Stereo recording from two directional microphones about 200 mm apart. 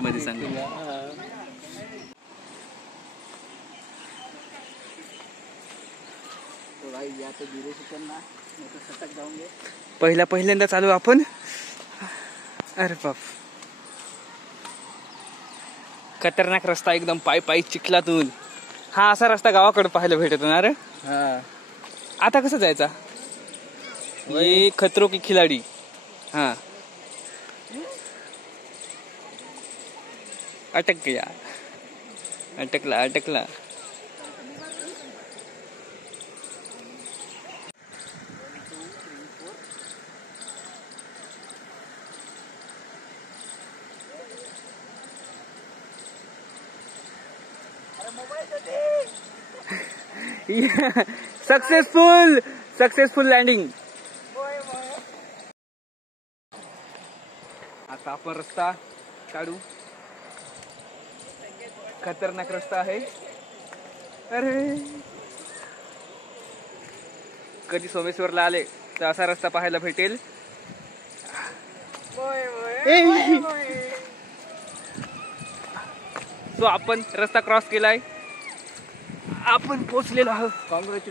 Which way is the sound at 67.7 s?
10° right (ahead or behind).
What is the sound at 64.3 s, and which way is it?
Speech, 5° left (ahead or behind).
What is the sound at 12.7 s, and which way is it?
Speech, 15° right (ahead or behind).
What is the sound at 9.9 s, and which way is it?
Speech, 15° right (ahead or behind).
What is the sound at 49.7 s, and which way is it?
Speech, 15° right (ahead or behind).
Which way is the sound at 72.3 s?
20° right (ahead or behind).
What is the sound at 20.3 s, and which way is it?
Speech, 10° left (ahead or behind).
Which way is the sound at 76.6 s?
5° right (ahead or behind).